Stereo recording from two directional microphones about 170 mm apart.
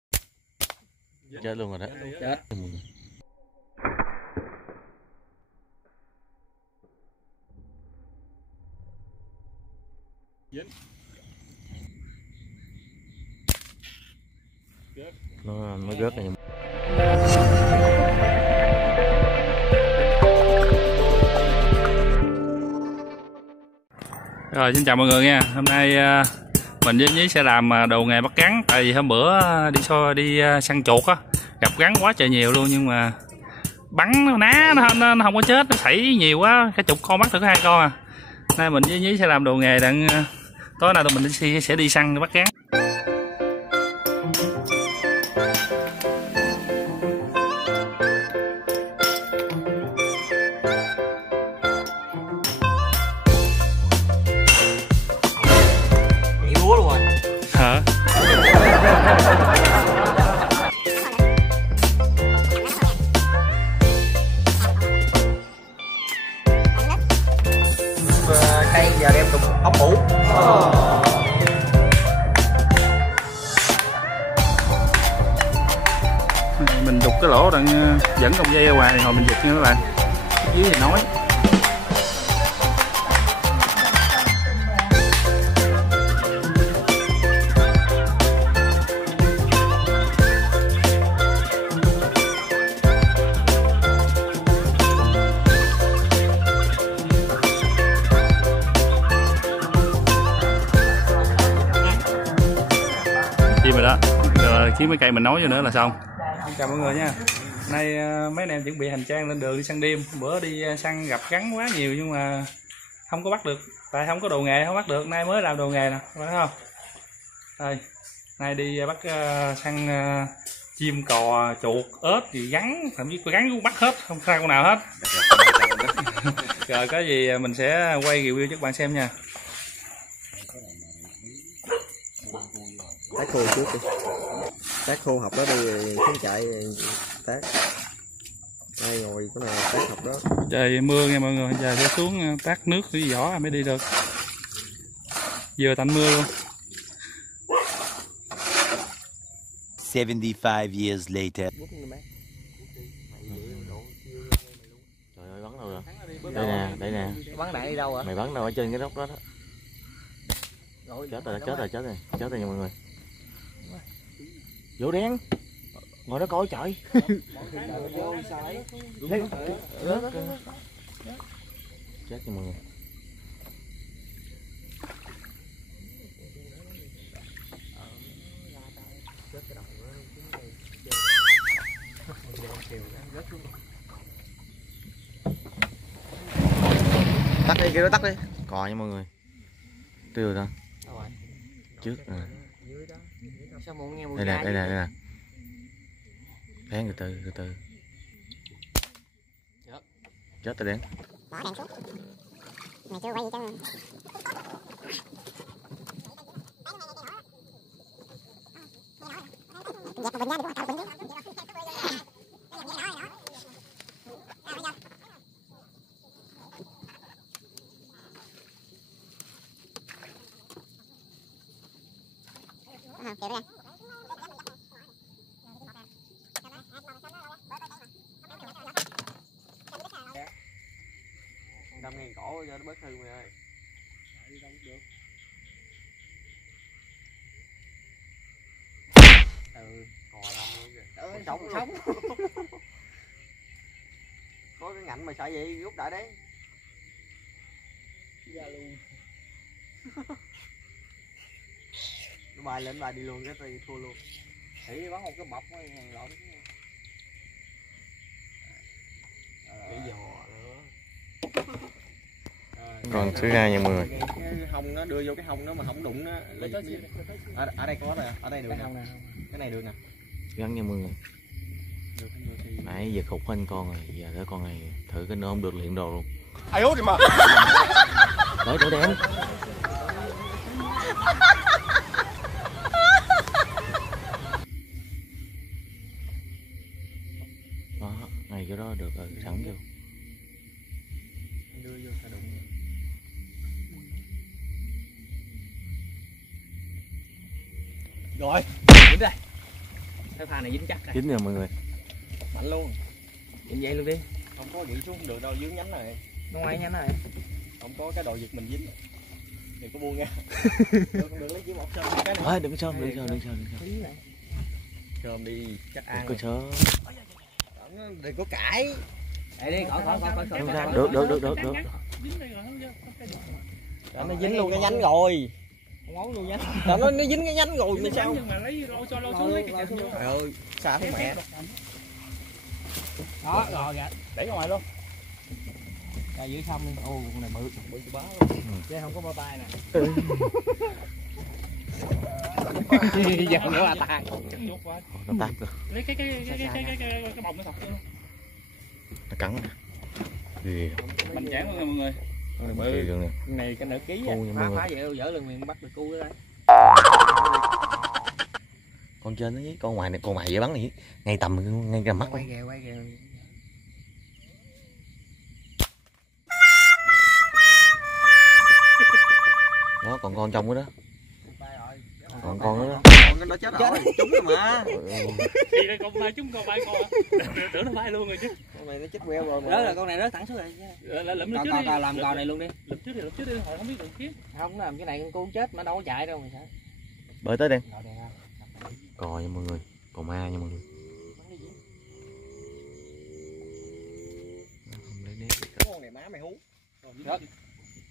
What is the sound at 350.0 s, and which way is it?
Door, 60° right (ahead or behind).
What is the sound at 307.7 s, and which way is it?
Speech, 50° right (ahead or behind).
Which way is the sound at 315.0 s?
70° right (ahead or behind).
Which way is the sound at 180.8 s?
Centre (ahead or behind).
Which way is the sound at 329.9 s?
60° right (ahead or behind).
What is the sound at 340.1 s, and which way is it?
Speech, 20° left (ahead or behind).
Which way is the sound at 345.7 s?
60° left (ahead or behind).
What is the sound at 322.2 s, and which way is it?
Speech, 65° left (ahead or behind).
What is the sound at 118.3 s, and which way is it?
Speech, 10° left (ahead or behind).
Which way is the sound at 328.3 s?
90° left.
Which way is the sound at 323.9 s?
35° right (ahead or behind).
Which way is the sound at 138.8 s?
45° left (ahead or behind).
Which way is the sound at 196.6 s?
Centre (ahead or behind).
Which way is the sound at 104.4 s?
20° right (ahead or behind).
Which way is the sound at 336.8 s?
20° left (ahead or behind).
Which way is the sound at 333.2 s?
35° left (ahead or behind).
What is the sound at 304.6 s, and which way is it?
Speech, 50° right (ahead or behind).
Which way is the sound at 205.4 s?
Centre (ahead or behind).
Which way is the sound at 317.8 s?
70° right (ahead or behind).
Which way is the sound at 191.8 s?
Centre (ahead or behind).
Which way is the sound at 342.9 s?
65° left (ahead or behind).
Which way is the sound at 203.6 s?
20° right (ahead or behind).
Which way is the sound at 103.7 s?
15° right (ahead or behind).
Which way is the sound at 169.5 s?
30° left (ahead or behind).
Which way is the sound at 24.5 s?
5° right (ahead or behind).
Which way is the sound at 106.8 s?
5° left (ahead or behind).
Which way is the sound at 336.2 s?
35° left (ahead or behind).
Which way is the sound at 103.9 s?
Centre (ahead or behind).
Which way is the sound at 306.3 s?
70° left (ahead or behind).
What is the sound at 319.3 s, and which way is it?
Speech, 65° left (ahead or behind).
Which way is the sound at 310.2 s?
85° left.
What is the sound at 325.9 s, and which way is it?
Speech, 40° left (ahead or behind).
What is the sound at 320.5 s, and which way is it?
Speech, 10° right (ahead or behind).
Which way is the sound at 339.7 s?
5° right (ahead or behind).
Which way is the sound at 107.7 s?
5° left (ahead or behind).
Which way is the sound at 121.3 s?
15° left (ahead or behind).